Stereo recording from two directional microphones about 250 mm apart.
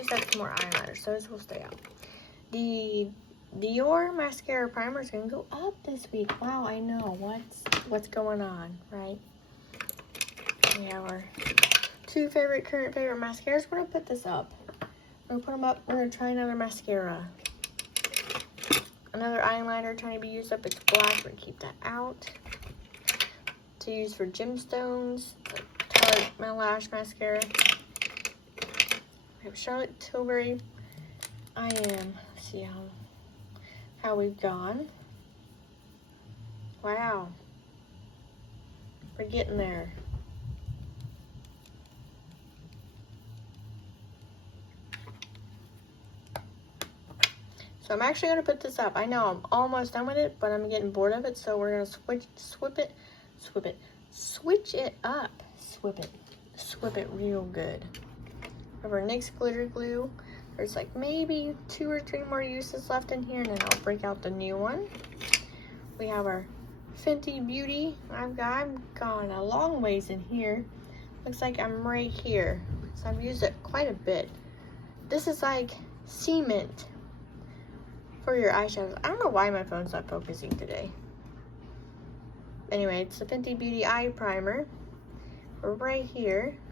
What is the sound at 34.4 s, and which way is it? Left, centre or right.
A woman's voice, left.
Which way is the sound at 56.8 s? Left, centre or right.
Centre.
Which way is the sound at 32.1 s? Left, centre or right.
Left.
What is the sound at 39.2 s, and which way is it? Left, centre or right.
A woman's voice, left.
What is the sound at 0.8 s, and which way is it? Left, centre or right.
Speech, centre.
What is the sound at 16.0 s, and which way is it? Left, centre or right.
Speech, centre.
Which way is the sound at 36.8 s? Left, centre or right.
Centre.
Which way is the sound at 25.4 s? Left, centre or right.
Centre.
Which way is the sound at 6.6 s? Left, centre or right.
Left.